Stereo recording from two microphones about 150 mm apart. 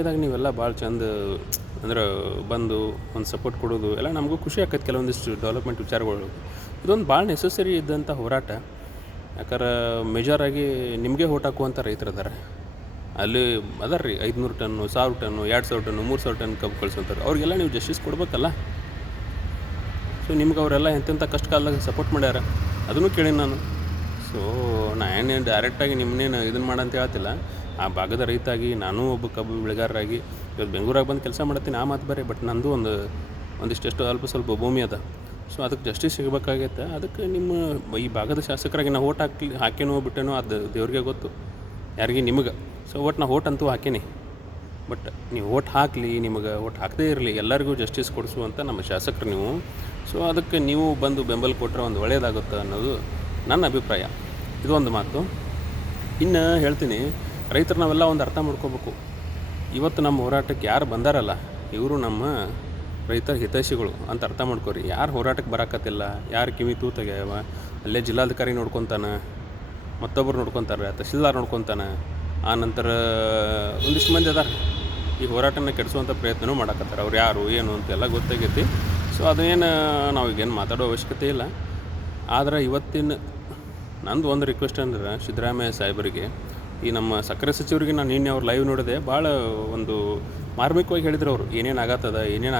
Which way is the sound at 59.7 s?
15° right (ahead or behind).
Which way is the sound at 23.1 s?
15° right (ahead or behind).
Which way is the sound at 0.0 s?
15° right (ahead or behind).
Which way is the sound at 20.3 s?
15° right (ahead or behind).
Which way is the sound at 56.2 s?
15° right (ahead or behind).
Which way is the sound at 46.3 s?
15° right (ahead or behind).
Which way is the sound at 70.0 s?
15° right (ahead or behind).